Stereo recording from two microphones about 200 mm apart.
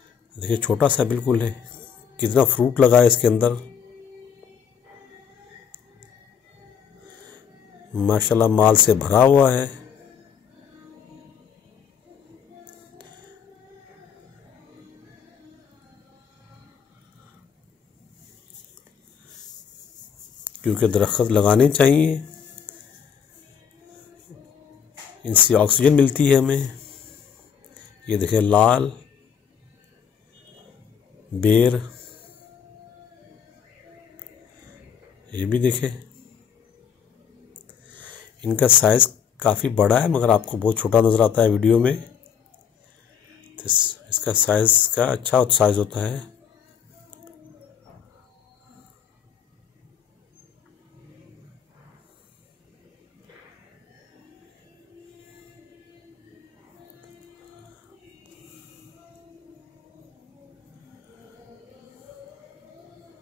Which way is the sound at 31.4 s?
5° left (ahead or behind).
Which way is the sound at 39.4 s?
10° left (ahead or behind).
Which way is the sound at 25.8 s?
5° left (ahead or behind).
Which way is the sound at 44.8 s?
5° left (ahead or behind).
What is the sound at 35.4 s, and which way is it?
Speech, 5° left (ahead or behind).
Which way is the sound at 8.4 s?
10° left (ahead or behind).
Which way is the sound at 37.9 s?
25° right (ahead or behind).